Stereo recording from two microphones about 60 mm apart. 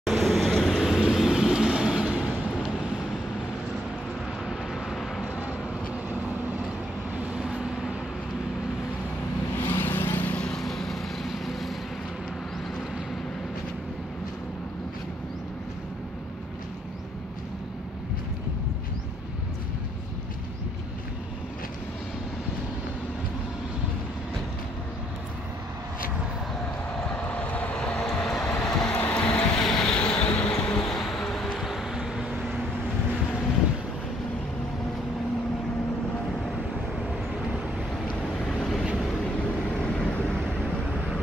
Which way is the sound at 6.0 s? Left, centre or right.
Right.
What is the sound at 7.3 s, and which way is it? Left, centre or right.
Vehicle, centre.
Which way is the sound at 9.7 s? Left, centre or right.
Left.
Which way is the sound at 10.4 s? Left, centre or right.
Centre.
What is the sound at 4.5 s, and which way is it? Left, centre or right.
Vehicle, centre.